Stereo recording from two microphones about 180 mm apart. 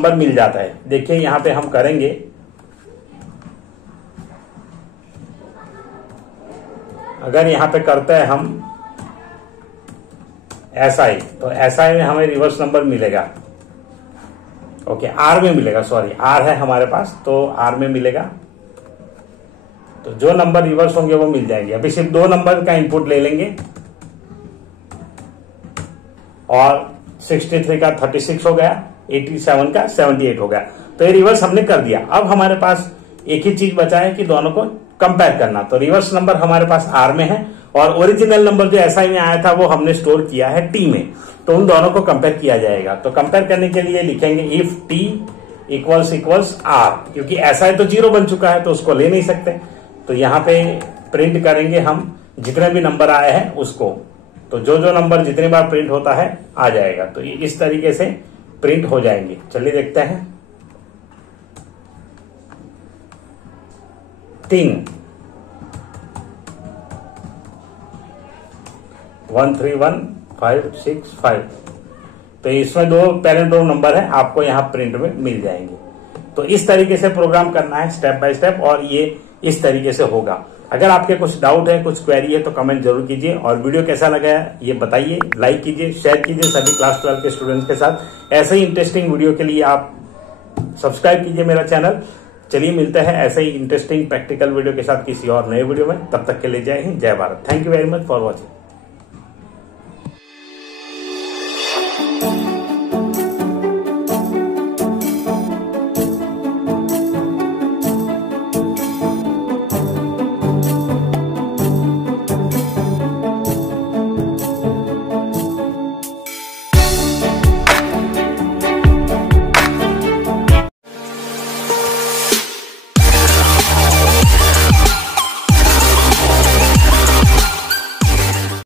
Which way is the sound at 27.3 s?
15° right (ahead or behind).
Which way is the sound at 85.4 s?
15° right (ahead or behind).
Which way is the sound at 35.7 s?
15° right (ahead or behind).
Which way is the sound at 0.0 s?
15° right (ahead or behind).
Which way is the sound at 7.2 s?
15° right (ahead or behind).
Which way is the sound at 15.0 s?
15° right (ahead or behind).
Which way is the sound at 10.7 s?
15° right (ahead or behind).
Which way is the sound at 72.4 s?
15° right (ahead or behind).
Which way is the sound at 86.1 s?
Centre (ahead or behind).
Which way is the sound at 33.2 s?
15° right (ahead or behind).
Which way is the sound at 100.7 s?
Centre (ahead or behind).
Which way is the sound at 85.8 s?
15° right (ahead or behind).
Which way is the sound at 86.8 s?
15° right (ahead or behind).